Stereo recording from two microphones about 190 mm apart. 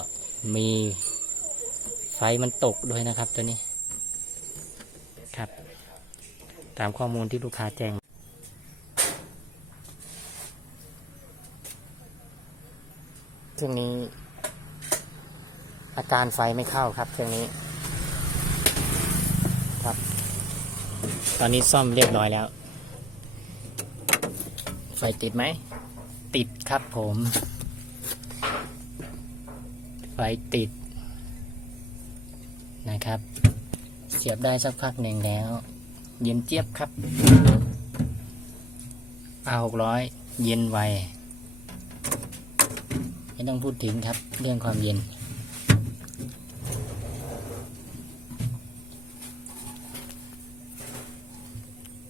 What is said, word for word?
มีไฟมันตกด้วยนะครับตัวนี้ครับตามข้อมูลที่ลูกค้าแจ้งเครื่องนี้อาการไฟไม่เข้าครับเครื่องนี้ครับตอนนี้ซ่อมเรียบร้อยแล้วไฟติดไหมติดครับผมไฟติดนะครับเสียบได้สักพักหนึ่งแล้วเย็นเจี๊ยบครับอาหกร้อยเย็นไวไม่ต้องพูดถึงครับเรื่องความเย็น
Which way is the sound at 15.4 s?
20° left (ahead or behind).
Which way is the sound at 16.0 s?
15° right (ahead or behind).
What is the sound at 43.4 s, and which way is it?
Speech, 25° right (ahead or behind).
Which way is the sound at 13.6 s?
15° right (ahead or behind).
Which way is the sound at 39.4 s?
5° right (ahead or behind).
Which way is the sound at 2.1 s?
30° right (ahead or behind).